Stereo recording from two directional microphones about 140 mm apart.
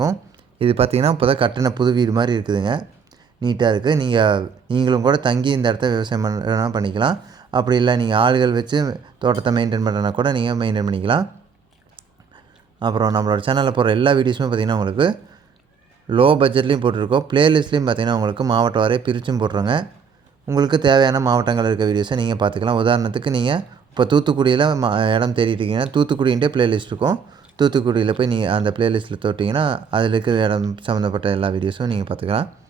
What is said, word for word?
இது பார்த்திங்கன்னா இப்போ தான் கட்டின புது வீடு மாதிரி இருக்குதுங்க. நீட்டாக இருக்குது. நீங்கள் நீங்களும் கூட தங்கி இந்த இடத்த விவசாயம் பண்ணுறதுனா பண்ணிக்கலாம். அப்படி இல்லை நீங்கள் ஆளுகள் வச்சு தோட்டத்தை மெயின்டைன் பண்ணுறதுனா கூட நீங்கள் மெயின்டைன் பண்ணிக்கலாம். அப்புறம் நம்மளோட சேனலில் போகிற எல்லா வீடியோஸுமே பார்த்திங்கன்னா உங்களுக்கு லோ பட்ஜெட்லேயும் போட்டிருக்கோம். ப்ளேலிஸ்ட்லேயும் பார்த்திங்கன்னா உங்களுக்கு மாவட்டம் வரை பிரிச்சும் போட்டுருங்க. உங்களுக்கு தேவையான மாவட்டங்கள் இருக்க வீடியோஸை நீங்கள் பார்த்துக்கலாம். உதாரணத்துக்கு நீங்கள் இப்போ தூத்துக்குடியில் மா இடம் தேடிட்டிங்கன்னா தூத்துக்குடின்ட்டே ப்ளேலிஸ்ட் இருக்கும். தூத்துக்குடியில் போய் நீங்கள் அந்த ப்ளேலிஸ்ட்டில் தொட்டிங்கன்னா அதில் இருக்கிற இடம் சம்மந்தப்பட்ட எல்லா வீடியோஸும் நீங்கள் பார்த்துக்கலாம்.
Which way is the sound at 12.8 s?
30° right (ahead or behind).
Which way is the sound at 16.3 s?
40° right (ahead or behind).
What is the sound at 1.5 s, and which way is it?
Speech, 30° right (ahead or behind).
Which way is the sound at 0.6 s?
45° right (ahead or behind).